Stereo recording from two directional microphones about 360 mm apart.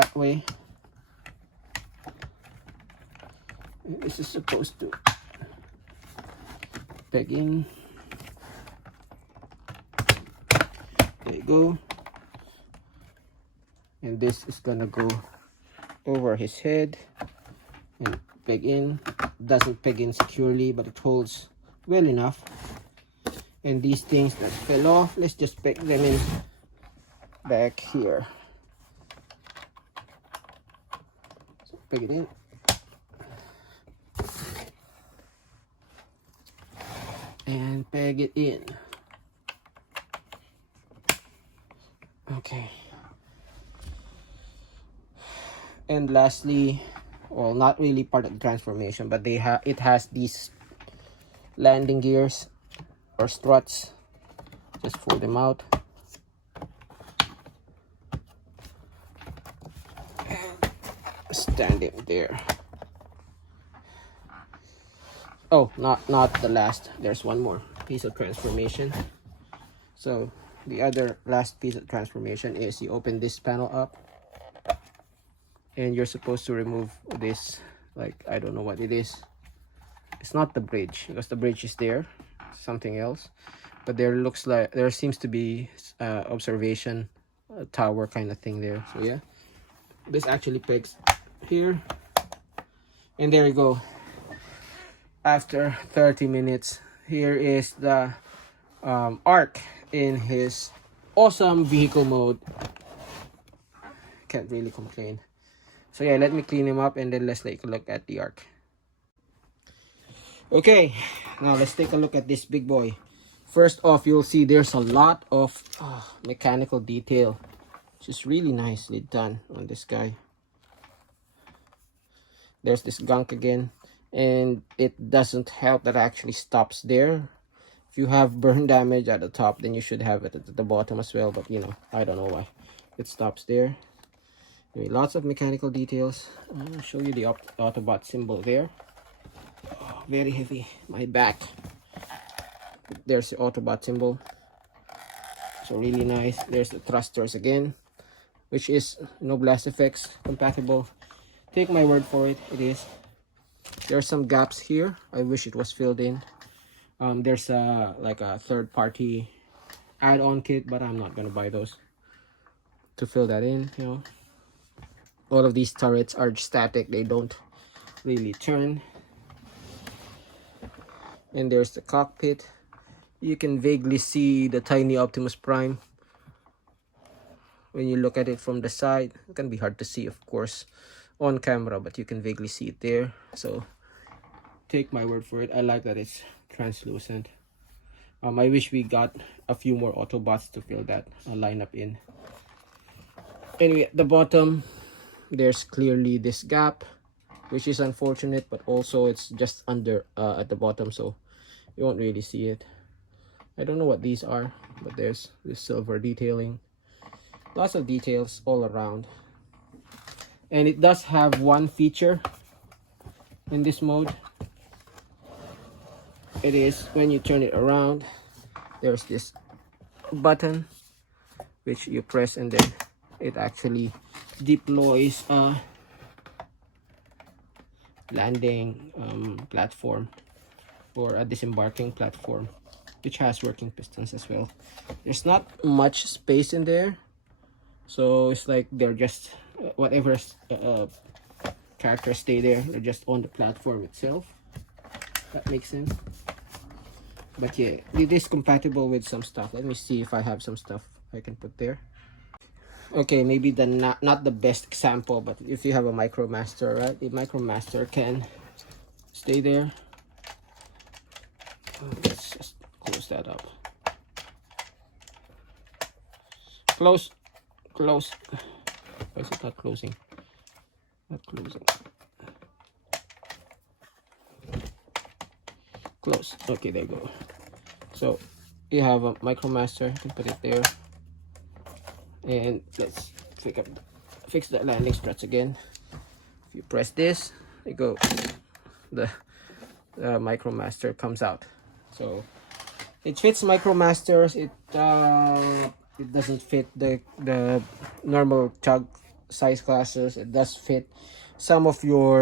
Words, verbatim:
that way. And this is supposed to peg in. There you go. And this is gonna go over his head and peg in. Doesn't peg in securely, but it holds well enough. And these things that fell off, let's just peg them in back here. So peg it in. And peg it in. Okay. And lastly, well, not really part of the transformation, but they have it has these landing gears or struts. Just fold them out. And stand it there. Oh, not not the last. There's one more piece of transformation. So the other last piece of transformation is you open this panel up, and you're supposed to remove this, like, I don't know what it is. It's not the bridge, because the bridge is there, something else. But there looks like there seems to be uh, observation uh, tower kind of thing there. So yeah, this actually pegs here, and there you go. After thirty minutes, here is the um, Ark in his awesome vehicle mode. Can't really complain. So yeah, let me clean him up and then let's take a look at the Ark. Okay, now let's take a look at this big boy. First off, you'll see there's a lot of oh, mechanical detail, which is really nicely done on this guy. There's this gunk again, and it doesn't help that it actually stops there. If you have burn damage at the top, then you should have it at the bottom as well, but you know, I don't know why it stops there. Anyway, lots of mechanical details. I'll show you the Autobot symbol there. Oh, very heavy, my back. There's the Autobot symbol. So really nice. There's the thrusters again, which is no Blast Effects compatible. Take my word for it, it is. There are some gaps here. I wish it was filled in. Um, there's a like a third-party add-on kit, but I'm not gonna buy those to fill that in. You know, all of these turrets are static; they don't really turn. And there's the cockpit. You can vaguely see the tiny Optimus Prime when you look at it from the side. It can be hard to see, of course, on camera, but you can vaguely see it there. So take my word for it. I like that it's translucent. um I wish we got a few more Autobots to fill that uh, lineup in. Anyway, at the bottom there's clearly this gap, which is unfortunate, but also it's just under uh, at the bottom, so you won't really see it. I don't know what these are, but there's this silver detailing. Lots of details all around. And it does have one feature in this mode. It is when you turn it around, there's this button which you press, and then it actually deploys a landing um, platform or a disembarking platform, which has working pistons as well. There's not much space in there, so it's like they're just uh, whatever uh, characters stay there, they're just on the platform itself. That makes sense. But yeah, it is compatible with some stuff. Let me see if I have some stuff I can put there. Okay, maybe the not, not the best example, but if you have a Micromaster, right? The Micromaster can stay there. Let's just close that up. Close. Close. Why is it not closing? Not closing. Close. Okay, there you go. So you have a Micromaster. You can put it there. And let's fix up, fix the landing struts again. If you press this, it goes. The, the Micromaster comes out. So it fits Micromasters. It uh, it doesn't fit the the normal Chug size classes. It does fit some of your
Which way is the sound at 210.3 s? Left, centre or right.
Centre.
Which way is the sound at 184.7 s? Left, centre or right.
Centre.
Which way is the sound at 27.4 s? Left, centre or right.
Centre.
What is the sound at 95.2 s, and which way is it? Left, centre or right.
Speech, centre.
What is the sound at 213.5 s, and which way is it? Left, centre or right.
Speech, centre.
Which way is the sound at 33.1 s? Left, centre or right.
Centre.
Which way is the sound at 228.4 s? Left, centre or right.
Centre.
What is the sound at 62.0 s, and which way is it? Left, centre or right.
Speech, centre.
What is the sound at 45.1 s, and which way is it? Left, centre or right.
Gasp, centre.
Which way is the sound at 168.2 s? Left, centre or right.
Centre.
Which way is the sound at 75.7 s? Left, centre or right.
Centre.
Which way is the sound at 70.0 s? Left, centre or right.
Centre.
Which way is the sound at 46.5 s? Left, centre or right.
Centre.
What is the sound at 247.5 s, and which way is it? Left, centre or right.
Speech, right.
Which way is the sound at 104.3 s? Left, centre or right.
Centre.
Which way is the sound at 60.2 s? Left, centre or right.
Centre.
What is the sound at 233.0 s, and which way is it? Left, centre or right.
Speech, centre.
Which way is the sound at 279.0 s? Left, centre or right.
Centre.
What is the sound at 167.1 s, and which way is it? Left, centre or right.
Typing, centre.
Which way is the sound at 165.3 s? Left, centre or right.
Centre.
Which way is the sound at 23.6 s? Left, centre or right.
Centre.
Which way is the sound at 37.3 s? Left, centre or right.
Centre.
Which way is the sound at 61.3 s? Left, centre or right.
Centre.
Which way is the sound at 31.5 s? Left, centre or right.
Centre.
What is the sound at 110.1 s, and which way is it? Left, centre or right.
Speech, centre.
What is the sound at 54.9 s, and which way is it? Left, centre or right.
Speech, centre.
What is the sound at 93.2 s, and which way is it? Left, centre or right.
Speech, centre.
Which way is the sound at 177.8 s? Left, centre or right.
Centre.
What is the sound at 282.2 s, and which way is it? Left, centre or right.
Speech, centre.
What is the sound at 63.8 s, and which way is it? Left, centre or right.
Dog, centre.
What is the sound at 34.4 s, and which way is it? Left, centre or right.
Wood, centre.